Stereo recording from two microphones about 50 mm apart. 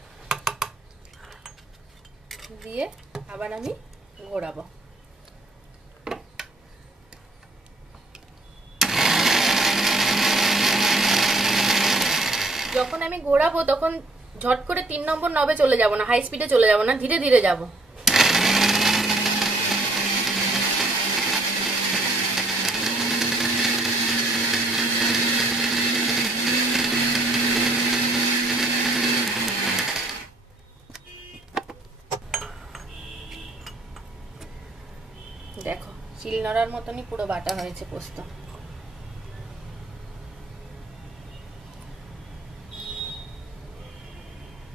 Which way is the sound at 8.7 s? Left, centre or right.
Centre.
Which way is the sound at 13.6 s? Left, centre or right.
Right.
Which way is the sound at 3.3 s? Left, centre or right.
Right.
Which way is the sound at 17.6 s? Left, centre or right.
Centre.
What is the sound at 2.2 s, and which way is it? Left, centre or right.
Cutlery, centre.